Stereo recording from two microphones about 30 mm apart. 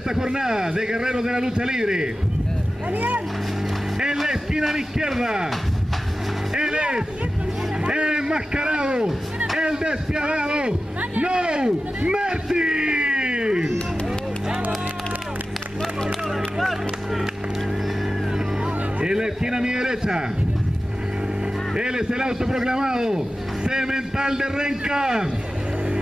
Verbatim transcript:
Esta jornada de guerreros de la lucha libre. En la esquina a la izquierda, él es el enmascarado, el despiadado, No Mercy. En la esquina a mi derecha, él es el autoproclamado Cemental de Renca.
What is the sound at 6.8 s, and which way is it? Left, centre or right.
Vehicle, right.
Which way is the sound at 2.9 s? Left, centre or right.
Right.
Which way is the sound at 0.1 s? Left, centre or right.
Centre.